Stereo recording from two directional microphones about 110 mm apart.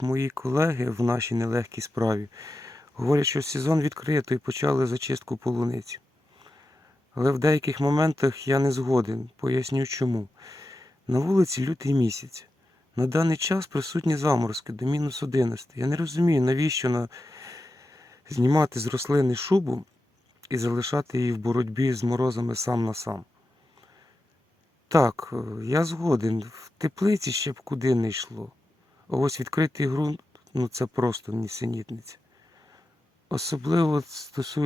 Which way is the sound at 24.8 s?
30° right (ahead or behind).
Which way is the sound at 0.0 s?
25° right (ahead or behind).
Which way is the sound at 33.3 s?
30° right (ahead or behind).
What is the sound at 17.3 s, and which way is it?
Speech, 30° right (ahead or behind).